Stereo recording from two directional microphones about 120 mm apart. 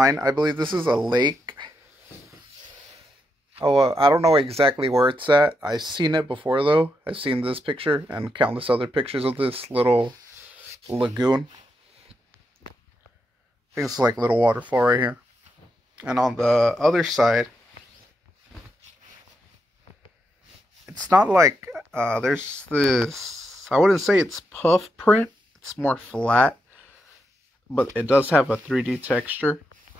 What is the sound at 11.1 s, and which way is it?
Speech, 35° right (ahead or behind).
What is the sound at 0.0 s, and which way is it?
Speech, 30° right (ahead or behind).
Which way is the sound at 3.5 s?
55° right (ahead or behind).